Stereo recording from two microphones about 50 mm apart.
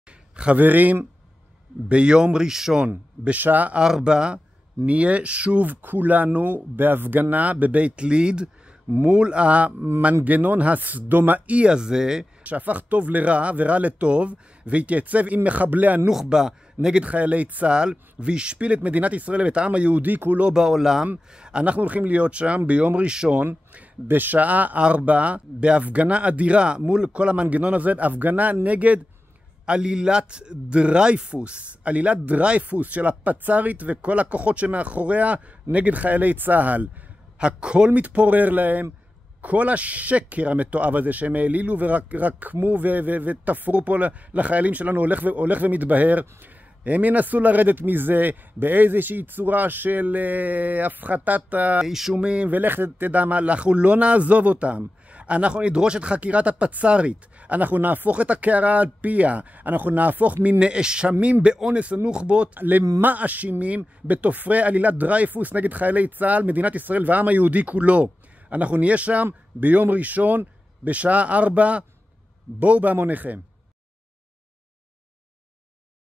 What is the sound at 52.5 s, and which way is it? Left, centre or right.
Speech, right.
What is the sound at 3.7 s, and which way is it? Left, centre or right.
Speech, centre.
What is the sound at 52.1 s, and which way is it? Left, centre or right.
Speech, right.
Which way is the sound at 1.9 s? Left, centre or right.
Centre.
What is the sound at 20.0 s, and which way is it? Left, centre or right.
Speech, right.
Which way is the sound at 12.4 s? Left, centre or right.
Right.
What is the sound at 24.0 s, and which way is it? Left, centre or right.
A man's voice, right.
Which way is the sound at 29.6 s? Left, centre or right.
Centre.